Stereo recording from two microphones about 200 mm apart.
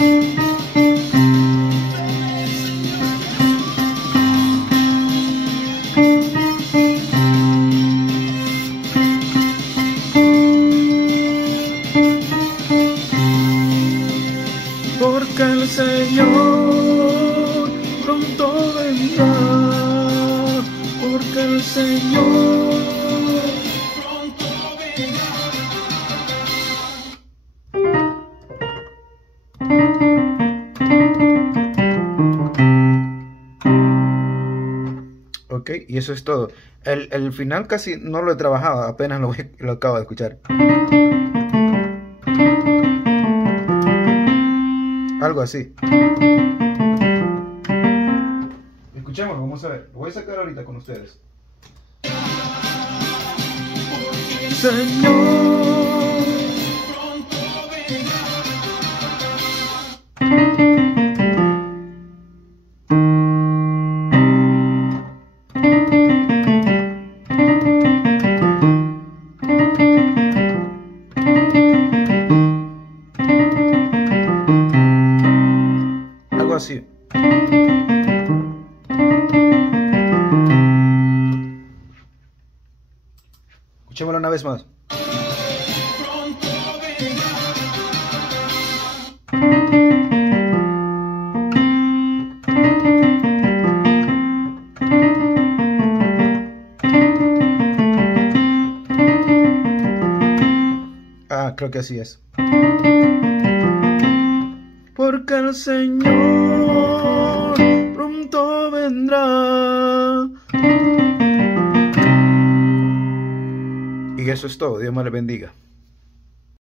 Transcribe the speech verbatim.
Porque el Señor pronto vendrá, porque el Señor pronto vendrá. Ok, y eso es todo. El, el final casi no lo he trabajado, apenas lo, lo acabo de escuchar. Algo así. Escuchemos, vamos a ver. Lo voy a sacar ahorita con ustedes. Señor, pronto vendrá. Así. Escuchémoslo una vez más. Ah, creo que así es. Porque el Señor pronto vendrá. Y eso es todo. Dios me le bendiga.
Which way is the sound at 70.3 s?
50° left (ahead or behind).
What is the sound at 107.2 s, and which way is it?
Music, 15° left (ahead or behind).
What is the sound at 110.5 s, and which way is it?
Music, 50° left (ahead or behind).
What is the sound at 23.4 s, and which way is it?
Music, 65° left (ahead or behind).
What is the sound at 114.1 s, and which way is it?
Speech, 10° left (ahead or behind).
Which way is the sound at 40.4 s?
50° left (ahead or behind).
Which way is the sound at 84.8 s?
65° left (ahead or behind).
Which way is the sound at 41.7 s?
50° left (ahead or behind).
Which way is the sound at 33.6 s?
40° left (ahead or behind).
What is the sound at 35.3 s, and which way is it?
Speech, 15° left (ahead or behind).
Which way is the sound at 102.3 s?
45° left (ahead or behind).